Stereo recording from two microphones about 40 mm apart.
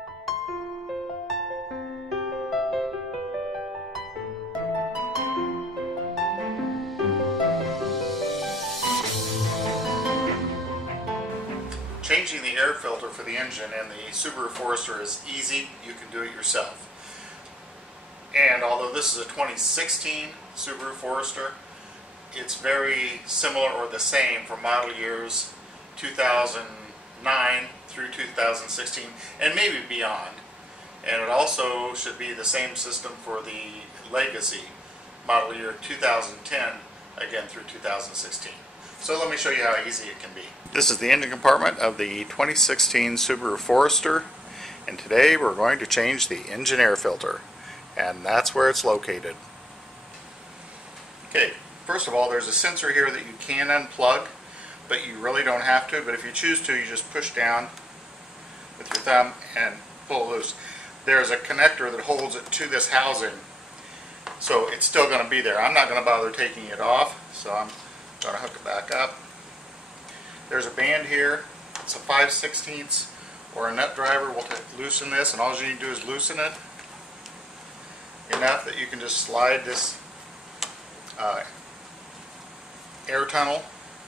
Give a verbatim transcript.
Changing the air filter for the engine in the Subaru Forester is easy. You can do it yourself. And although this is a twenty sixteen Subaru Forester, it's very similar or the same for model years two thousand nine through two thousand sixteen and maybe beyond. And it also should be the same system for the Legacy model year two thousand ten, again through two thousand sixteen. So let me show you how easy it can be. This is the engine compartment of the twenty sixteen Subaru Forester, and today we're going to change the engine air filter, and that's where it's located. Okay, first of all, there's a sensor here that you can unplug, but you really don't have to. But if you choose to, you just push down with your thumb and pull loose. There's a connector that holds it to this housing, so it's still going to be there. I'm not going to bother taking it off, so I'm going to hook it back up. There's a band here. It's a five sixteenths or a nut driver. We'll loosen this, and all you need to do is loosen it enough that you can just slide this uh, air tunnel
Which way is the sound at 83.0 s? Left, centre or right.
Centre.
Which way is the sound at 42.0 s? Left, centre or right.
Centre.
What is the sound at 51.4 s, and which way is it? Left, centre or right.
Speech, right.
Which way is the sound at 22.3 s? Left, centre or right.
Centre.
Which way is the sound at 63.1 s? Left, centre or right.
Right.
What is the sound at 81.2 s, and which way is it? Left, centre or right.
Speech, centre.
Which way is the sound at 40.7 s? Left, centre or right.
Centre.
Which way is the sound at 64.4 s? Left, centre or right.
Right.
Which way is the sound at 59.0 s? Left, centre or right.
Centre.